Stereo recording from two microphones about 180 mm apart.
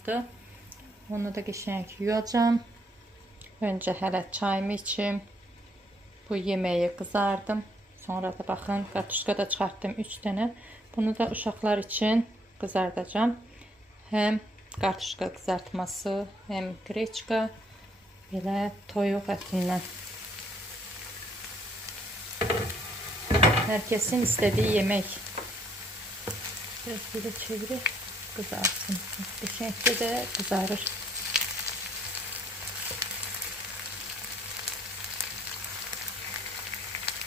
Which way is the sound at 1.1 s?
15° right (ahead or behind).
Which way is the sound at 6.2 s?
5° right (ahead or behind).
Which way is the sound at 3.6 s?
10° right (ahead or behind).